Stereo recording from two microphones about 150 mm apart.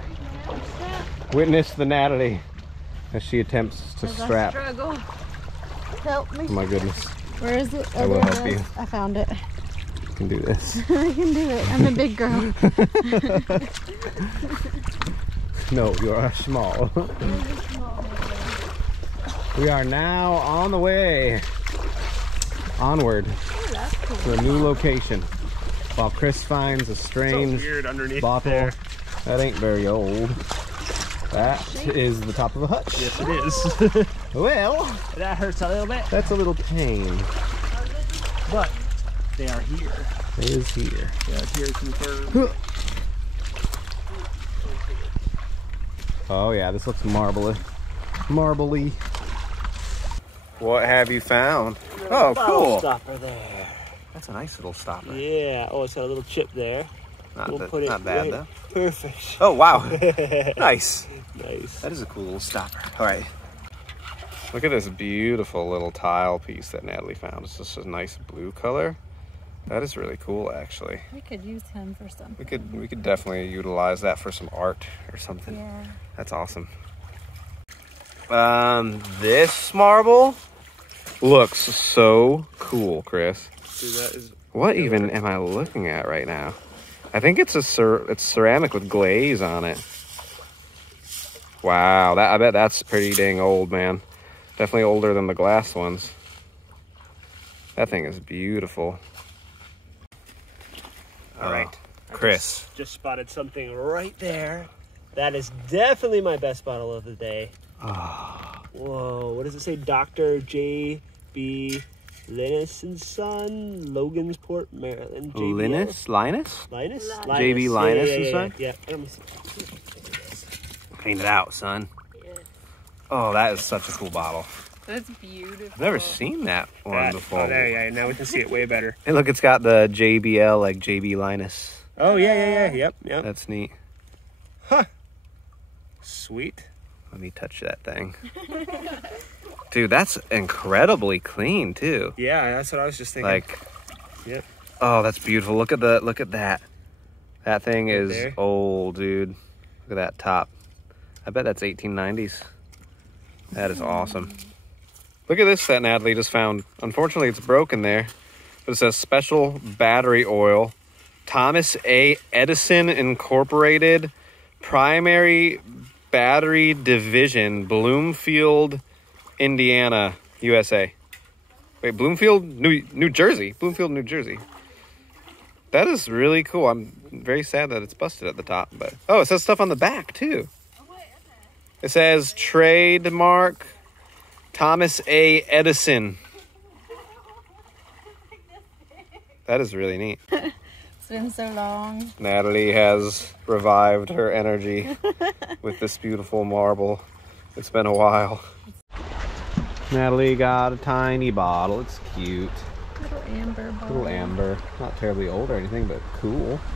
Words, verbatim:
Witness the Natalie as she attempts to strap. Help me. Oh my goodness. Where is it? Oh, I will help you. I found it. You can do this. I can do it. I'm a big girl. No, you are small. small. We are now on the way onward oh, cool. to a new location. While Chris finds a strange so bottle there. That ain't very old. That is the top of a hutch. Yes, it is. Well, that hurts a little bit. That's a little pain. But they are here. It is here. They are here confirmed. Oh yeah, this looks marbly. Marbly. What have you found? Oh, cool. Stopper there. That's a nice little stopper. Yeah. Oh, it's got a little chip there. Not, we'll the, put it not bad right. though. Perfect. Oh wow. Nice. Nice. That is a cool little stopper. All right. Look at this beautiful little tile piece that Natalie found. It's just a nice blue color. That is really cool, actually. We could use him for something. We could. We could definitely utilize that for some art or something. Yeah. That's awesome. Um, this marble looks so cool, Chris. Dude, that is. What even am I looking at right now? I think it's a cer it's ceramic with glaze on it. Wow, that I bet that's pretty dang old, man. Definitely older than the glass ones. That thing is beautiful. All uh, right, Chris. Just, just spotted something right there. That is definitely my best bottle of the day. Oh. Whoa, what does it say? Doctor J B Linus and Son, Logansport, Maryland. Linus? Linus? Linus? Linus. J B Linus yeah, yeah, and Son? Yeah, yeah. yeah. Clean it out, son. Yeah. Oh, that is such a cool bottle. That's beautiful. I've never seen that one that, before. Oh, there, yeah. Now we can see it way better. And look, it's got the J B L, like J B Linus. Oh, yeah, yeah, yeah. Yep, yep. That's neat. Huh. Sweet. Let me touch that thing. Dude, that's incredibly clean too. Yeah, that's what I was just thinking. Like, yep. Oh, that's beautiful. Look at the look at that. That thing right is there. Old, dude. Look at that top. I bet that's eighteen nineties. That is awesome. Look at this that Natalie just found. Unfortunately, it's broken there. But it says special battery oil. Thomas A. Edison Incorporated. Primary Battery Division. Bloomfield, Indiana, U S A. Wait, Bloomfield, New New Jersey. Bloomfield, New Jersey. That is really cool. I'm very sad that it's busted at the top, but oh, it says stuff on the back too. Oh, wait, okay. It says trademark Thomas A. Edison. That is really neat. It's been so long. Natalie has revived her energy with this beautiful marble. It's been a while. Natalie got a tiny bottle. It's cute. Little amber bottle. Little amber. Not terribly old or anything, but cool.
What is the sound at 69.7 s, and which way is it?
Speech, 10° right (ahead or behind).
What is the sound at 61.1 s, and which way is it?
Speech, 40° left (ahead or behind).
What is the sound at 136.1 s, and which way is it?
Speech, 90° right.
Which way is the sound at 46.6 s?
15° right (ahead or behind).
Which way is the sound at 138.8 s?
15° right (ahead or behind).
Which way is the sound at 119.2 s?
30° right (ahead or behind).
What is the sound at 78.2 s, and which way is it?
Speech, 20° right (ahead or behind).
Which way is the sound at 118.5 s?
60° right (ahead or behind).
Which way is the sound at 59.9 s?
50° left (ahead or behind).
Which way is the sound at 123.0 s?
15° right (ahead or behind).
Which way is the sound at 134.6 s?
90° right.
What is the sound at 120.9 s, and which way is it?
Speech, 15° right (ahead or behind).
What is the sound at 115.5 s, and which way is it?
Speech, 10° right (ahead or behind).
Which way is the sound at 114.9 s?
40° right (ahead or behind).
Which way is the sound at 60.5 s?
15° left (ahead or behind).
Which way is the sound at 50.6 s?
20° left (ahead or behind).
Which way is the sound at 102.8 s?
40° right (ahead or behind).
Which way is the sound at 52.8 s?
35° left (ahead or behind).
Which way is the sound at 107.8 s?
15° right (ahead or behind).